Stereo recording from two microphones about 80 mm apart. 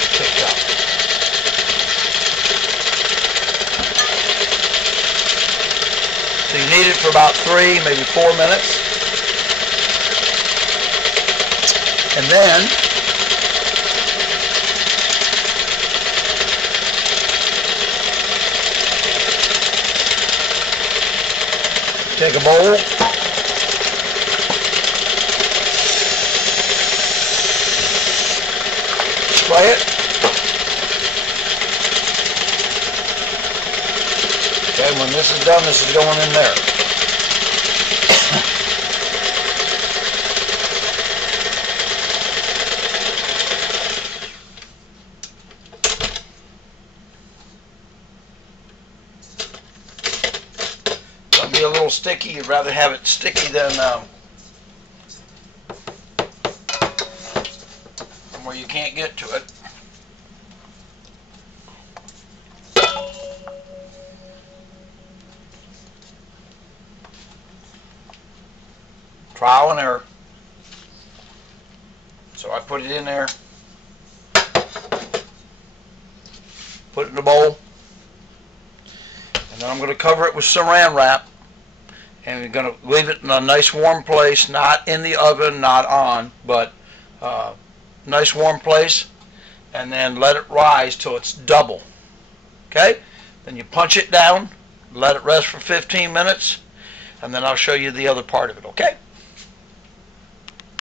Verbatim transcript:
checked out. So you need it for about three, maybe four minutes. And then take a bowl, spray it. Okay, when this is done, this is going in there. It'll be a little sticky. You'd rather have it sticky than um, where you can't get to it. Trial and error. So I put it in there, put it in the bowl, and then I'm going to cover it with saran wrap, and we're going to leave it in a nice warm place, not in the oven, not on, but uh, nice warm place, and then let it rise till it's double. Okay? Then you punch it down, let it rest for fifteen minutes, and then I'll show you the other part of it. Okay?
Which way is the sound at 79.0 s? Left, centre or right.
Right.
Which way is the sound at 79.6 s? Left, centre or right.
Right.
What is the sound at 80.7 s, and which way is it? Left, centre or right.
A man's voice, right.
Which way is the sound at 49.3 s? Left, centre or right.
Centre.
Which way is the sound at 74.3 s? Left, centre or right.
Centre.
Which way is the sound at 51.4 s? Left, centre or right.
Centre.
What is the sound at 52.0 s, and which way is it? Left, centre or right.
Speech, right.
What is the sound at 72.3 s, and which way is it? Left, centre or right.
Speech, centre.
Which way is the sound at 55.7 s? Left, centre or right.
Centre.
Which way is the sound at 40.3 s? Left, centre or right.
Centre.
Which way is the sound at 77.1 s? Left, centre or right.
Right.